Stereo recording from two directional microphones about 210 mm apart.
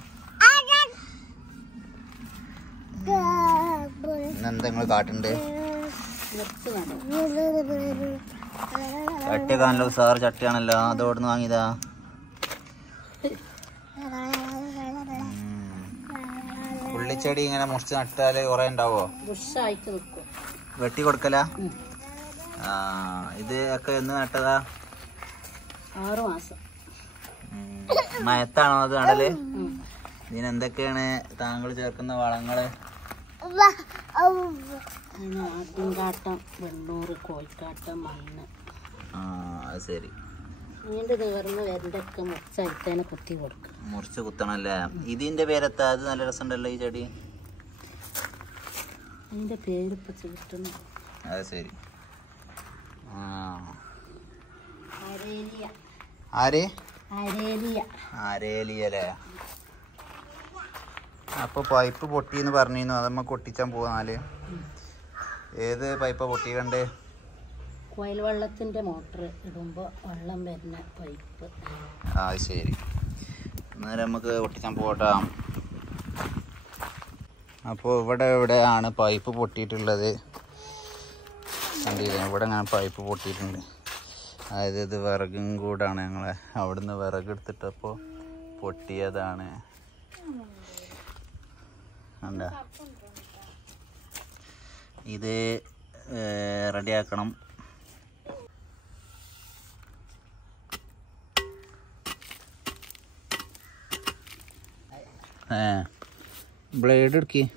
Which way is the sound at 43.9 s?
5° left (ahead or behind).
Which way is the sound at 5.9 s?
15° left (ahead or behind).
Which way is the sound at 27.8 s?
Centre (ahead or behind).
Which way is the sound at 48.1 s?
20° left (ahead or behind).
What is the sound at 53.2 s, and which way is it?
Speech, 10° left (ahead or behind).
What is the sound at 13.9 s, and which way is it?
Music, centre (ahead or behind).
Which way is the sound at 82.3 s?
25° left (ahead or behind).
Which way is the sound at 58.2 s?
15° left (ahead or behind).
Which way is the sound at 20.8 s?
10° left (ahead or behind).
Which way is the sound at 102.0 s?
Centre (ahead or behind).